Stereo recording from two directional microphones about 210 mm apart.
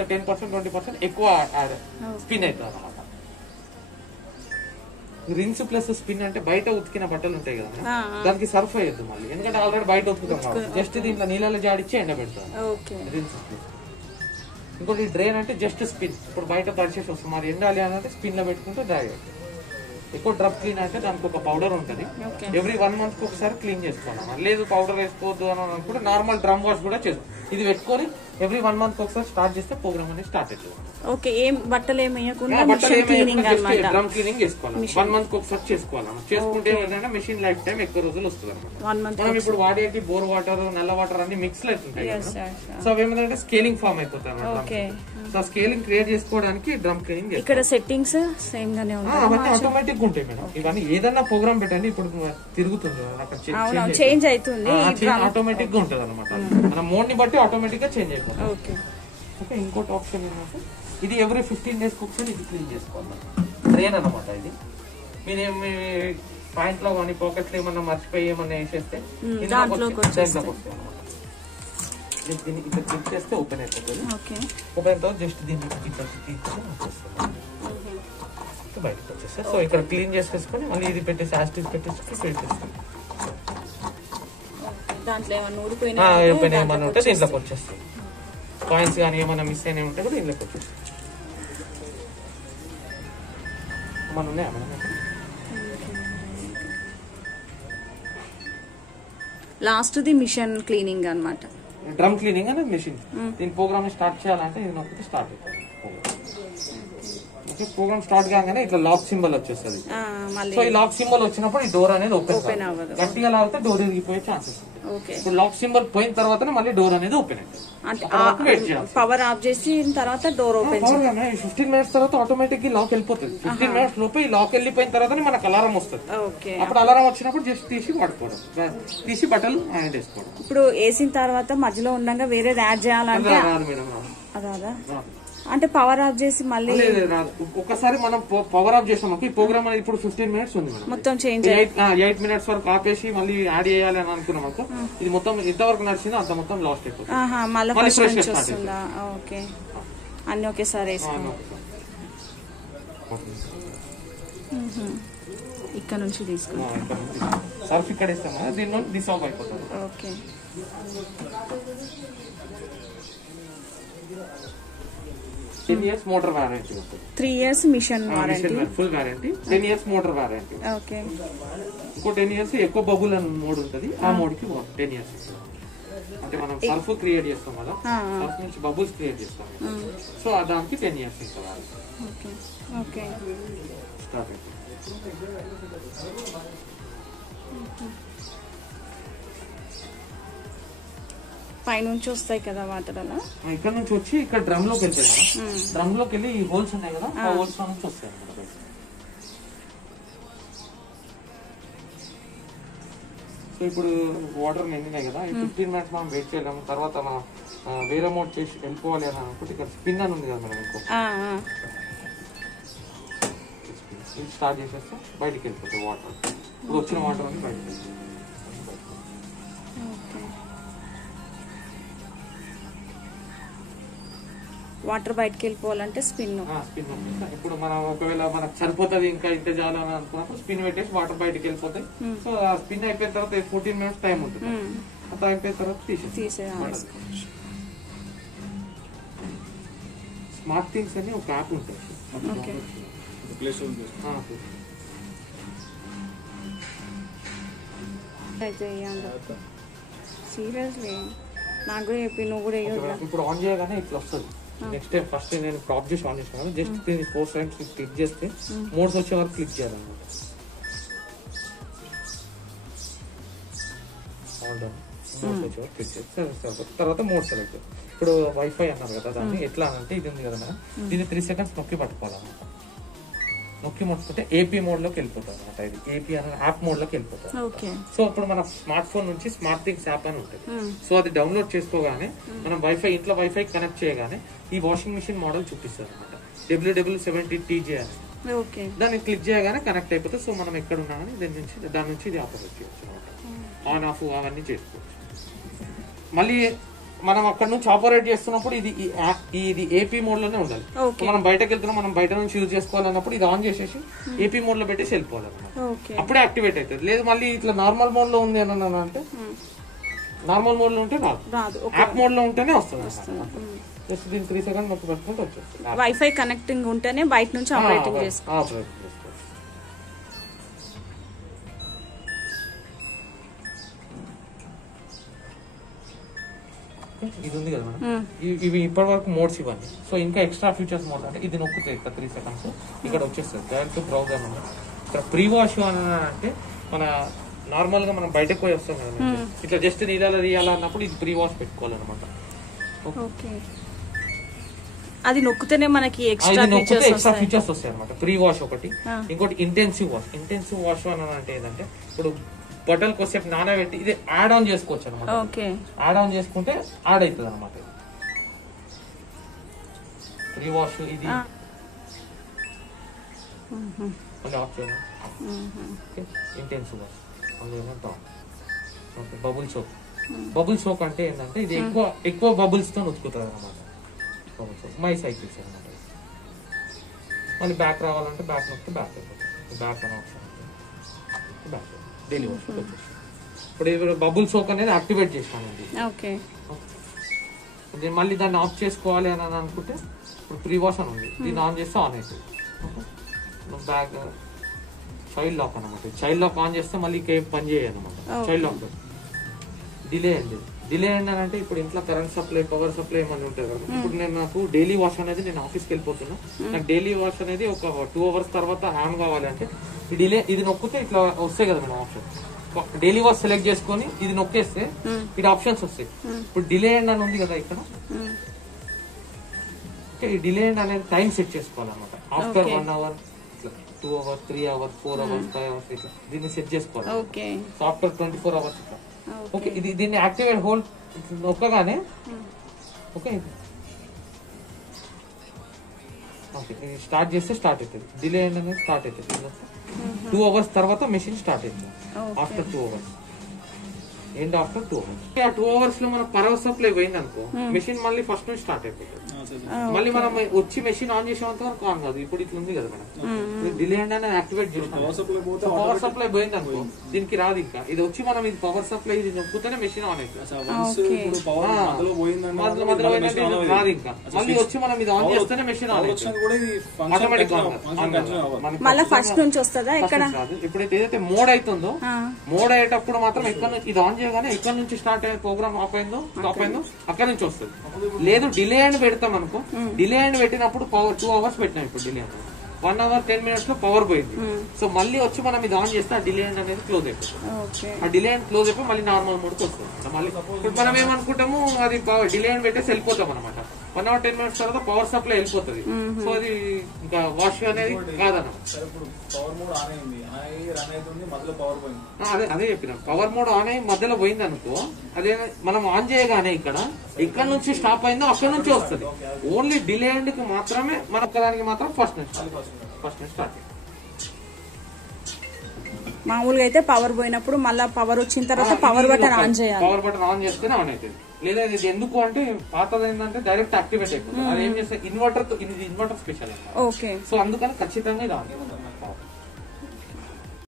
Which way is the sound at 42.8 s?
35° right (ahead or behind).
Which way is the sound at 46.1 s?
45° right (ahead or behind).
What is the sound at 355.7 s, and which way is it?
Speech, 25° right (ahead or behind).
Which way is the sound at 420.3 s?
30° right (ahead or behind).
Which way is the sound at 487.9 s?
30° right (ahead or behind).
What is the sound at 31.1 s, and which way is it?
Speech, 5° right (ahead or behind).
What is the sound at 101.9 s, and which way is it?
A woman's voice, 35° right (ahead or behind).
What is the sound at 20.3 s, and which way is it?
Speech, 30° right (ahead or behind).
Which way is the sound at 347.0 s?
25° right (ahead or behind).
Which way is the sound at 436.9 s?
30° right (ahead or behind).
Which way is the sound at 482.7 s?
35° right (ahead or behind).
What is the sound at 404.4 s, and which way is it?
Speech, 35° right (ahead or behind).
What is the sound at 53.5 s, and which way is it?
Speech, 5° left (ahead or behind).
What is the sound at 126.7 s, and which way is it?
Speech, 30° right (ahead or behind).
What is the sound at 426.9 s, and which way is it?
Speech, centre (ahead or behind).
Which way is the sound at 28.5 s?
15° right (ahead or behind).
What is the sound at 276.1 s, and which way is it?
Speech, 45° right (ahead or behind).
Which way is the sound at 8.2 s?
35° right (ahead or behind).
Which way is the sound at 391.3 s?
25° right (ahead or behind).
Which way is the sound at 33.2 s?
5° right (ahead or behind).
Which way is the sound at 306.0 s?
40° right (ahead or behind).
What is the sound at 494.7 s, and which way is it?
Speech, 35° right (ahead or behind).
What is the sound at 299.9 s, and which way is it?
Speech, 30° right (ahead or behind).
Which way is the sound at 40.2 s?
40° right (ahead or behind).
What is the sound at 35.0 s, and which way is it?
Speech, 30° right (ahead or behind).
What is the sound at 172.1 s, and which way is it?
Speech, 35° right (ahead or behind).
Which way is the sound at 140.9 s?
Centre (ahead or behind).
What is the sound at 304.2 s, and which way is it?
Speech, 35° right (ahead or behind).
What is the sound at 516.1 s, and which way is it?
Speech, 10° right (ahead or behind).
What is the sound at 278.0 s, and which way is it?
Speech, 40° right (ahead or behind).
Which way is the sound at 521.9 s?
30° right (ahead or behind).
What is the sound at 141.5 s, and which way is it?
Speech, 30° right (ahead or behind).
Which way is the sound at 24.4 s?
35° right (ahead or behind).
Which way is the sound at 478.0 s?
30° right (ahead or behind).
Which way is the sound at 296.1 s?
40° right (ahead or behind).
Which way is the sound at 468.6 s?
10° right (ahead or behind).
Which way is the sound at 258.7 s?
35° right (ahead or behind).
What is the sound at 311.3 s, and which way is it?
Speech, 10° right (ahead or behind).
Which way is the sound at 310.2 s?
25° right (ahead or behind).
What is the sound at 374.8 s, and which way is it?
Speech, 30° right (ahead or behind).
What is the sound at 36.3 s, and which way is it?
A woman's voice, 35° right (ahead or behind).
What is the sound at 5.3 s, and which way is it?
Speech, 30° right (ahead or behind).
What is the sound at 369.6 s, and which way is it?
Speech, 25° right (ahead or behind).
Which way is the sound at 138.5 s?
30° right (ahead or behind).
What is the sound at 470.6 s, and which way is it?
Speech, 35° right (ahead or behind).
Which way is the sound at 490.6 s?
45° right (ahead or behind).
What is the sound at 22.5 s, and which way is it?
Speech, 35° right (ahead or behind).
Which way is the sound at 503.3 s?
40° right (ahead or behind).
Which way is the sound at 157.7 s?
35° right (ahead or behind).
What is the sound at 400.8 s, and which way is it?
Speech, 30° right (ahead or behind).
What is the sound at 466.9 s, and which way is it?
Speech, 35° right (ahead or behind).